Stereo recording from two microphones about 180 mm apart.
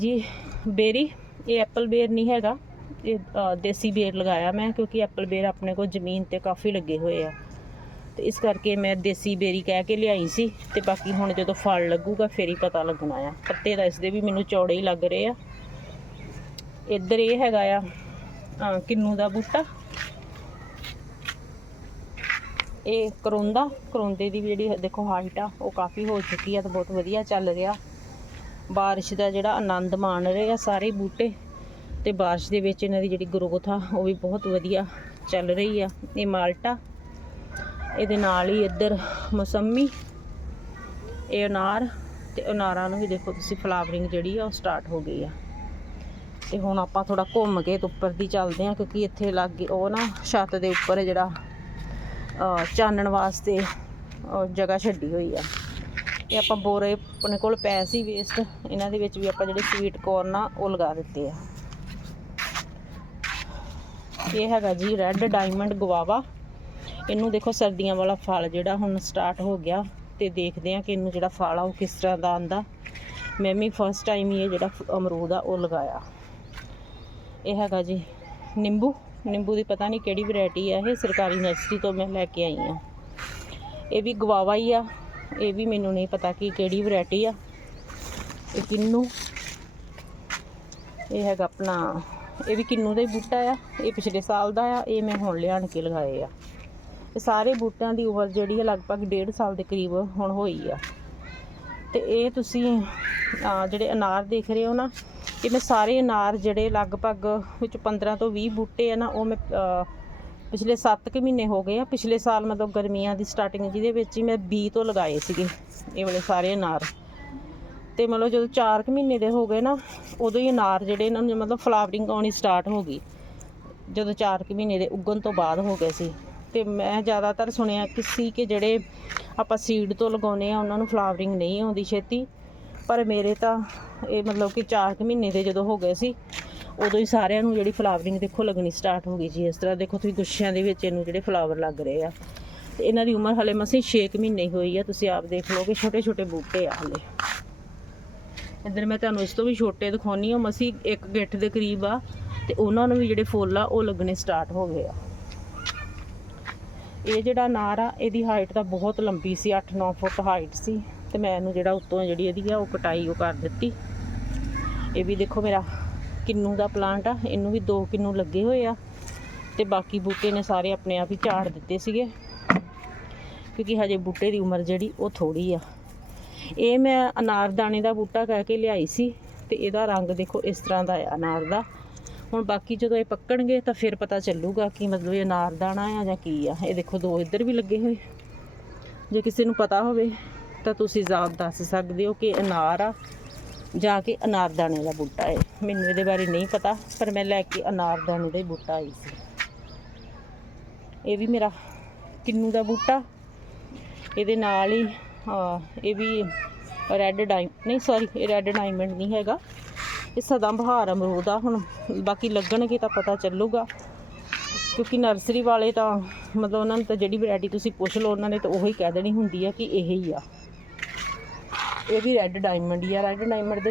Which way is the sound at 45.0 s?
10° right (ahead or behind).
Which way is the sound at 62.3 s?
15° left (ahead or behind).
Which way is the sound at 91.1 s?
15° right (ahead or behind).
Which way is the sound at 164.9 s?
5° right (ahead or behind).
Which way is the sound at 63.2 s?
Centre (ahead or behind).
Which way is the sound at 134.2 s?
Centre (ahead or behind).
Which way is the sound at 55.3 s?
25° left (ahead or behind).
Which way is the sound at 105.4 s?
Centre (ahead or behind).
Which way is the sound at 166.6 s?
5° right (ahead or behind).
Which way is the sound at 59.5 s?
10° left (ahead or behind).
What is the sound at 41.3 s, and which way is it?
Speech, 5° right (ahead or behind).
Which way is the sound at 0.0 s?
5° right (ahead or behind).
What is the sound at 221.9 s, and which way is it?
Speech, 15° right (ahead or behind).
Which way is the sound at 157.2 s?
10° right (ahead or behind).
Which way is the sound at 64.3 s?
5° right (ahead or behind).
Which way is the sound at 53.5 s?
Centre (ahead or behind).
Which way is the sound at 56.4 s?
5° right (ahead or behind).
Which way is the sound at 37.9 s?
5° right (ahead or behind).